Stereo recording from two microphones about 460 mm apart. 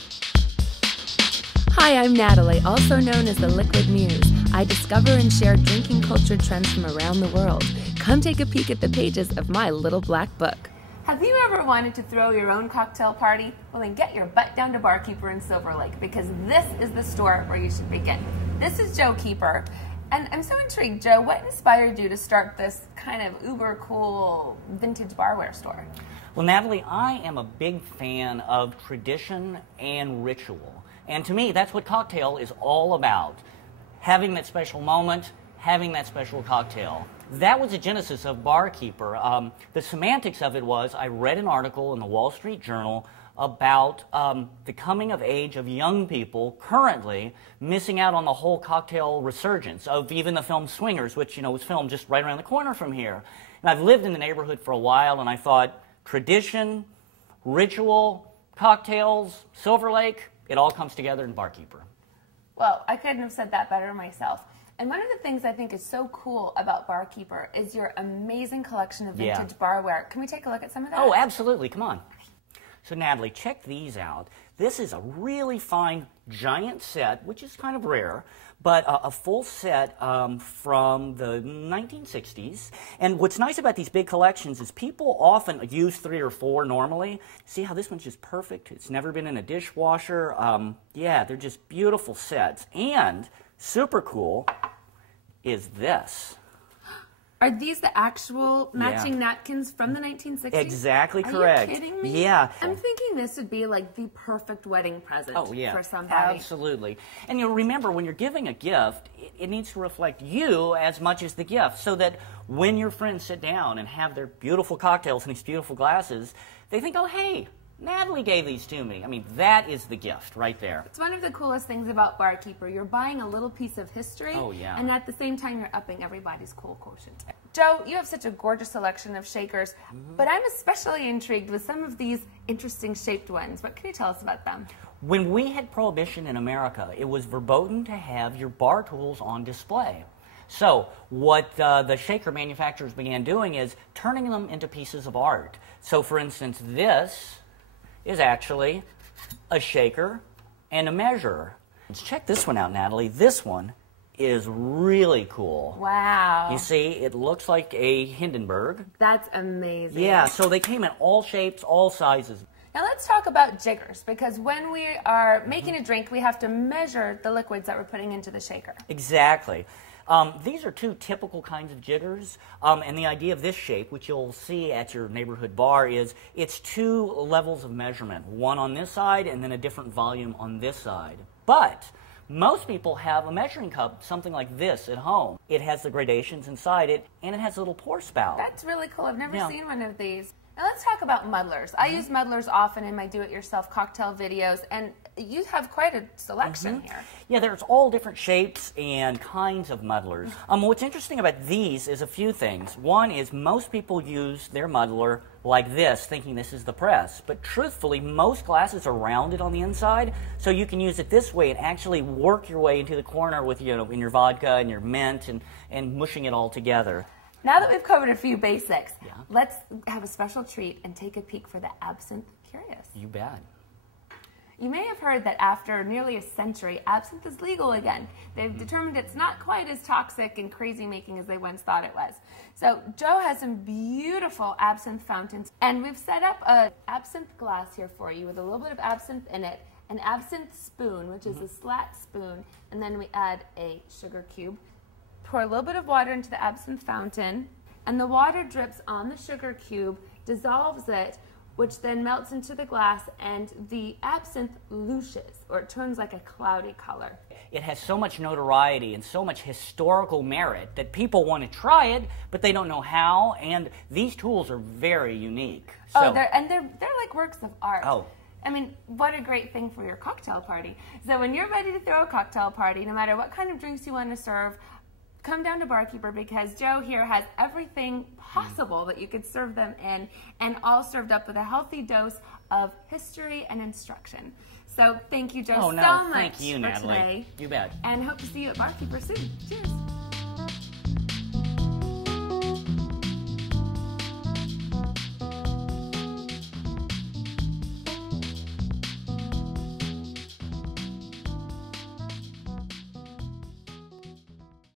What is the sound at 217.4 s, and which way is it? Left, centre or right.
A woman's voice, left.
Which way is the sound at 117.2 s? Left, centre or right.
Right.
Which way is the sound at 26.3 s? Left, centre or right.
Right.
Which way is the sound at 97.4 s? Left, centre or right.
Left.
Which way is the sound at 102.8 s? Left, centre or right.
Left.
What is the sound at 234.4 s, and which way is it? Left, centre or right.
A woman's voice, left.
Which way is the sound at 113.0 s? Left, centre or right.
Right.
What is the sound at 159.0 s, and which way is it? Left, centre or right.
A woman's voice, left.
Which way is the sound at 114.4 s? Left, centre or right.
Right.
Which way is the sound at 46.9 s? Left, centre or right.
Right.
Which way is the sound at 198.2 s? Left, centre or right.
Right.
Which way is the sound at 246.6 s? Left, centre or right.
Left.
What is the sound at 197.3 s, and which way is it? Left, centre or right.
Speech, right.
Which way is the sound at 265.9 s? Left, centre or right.
Left.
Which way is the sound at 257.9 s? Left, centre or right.
Right.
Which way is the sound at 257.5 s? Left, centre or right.
Right.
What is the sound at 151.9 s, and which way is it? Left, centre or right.
Speech, right.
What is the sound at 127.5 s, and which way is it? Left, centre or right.
A woman's voice, left.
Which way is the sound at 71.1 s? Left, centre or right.
Right.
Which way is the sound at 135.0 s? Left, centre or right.
Right.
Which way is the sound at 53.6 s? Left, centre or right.
Right.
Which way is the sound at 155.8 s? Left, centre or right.
Left.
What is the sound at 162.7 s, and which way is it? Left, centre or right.
A woman's voice, left.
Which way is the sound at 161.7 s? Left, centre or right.
Right.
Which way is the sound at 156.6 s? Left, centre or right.
Right.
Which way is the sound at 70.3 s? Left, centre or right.
Left.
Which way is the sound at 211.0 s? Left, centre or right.
Right.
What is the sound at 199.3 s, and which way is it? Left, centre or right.
A woman's voice, right.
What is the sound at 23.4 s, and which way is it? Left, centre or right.
A woman's voice, left.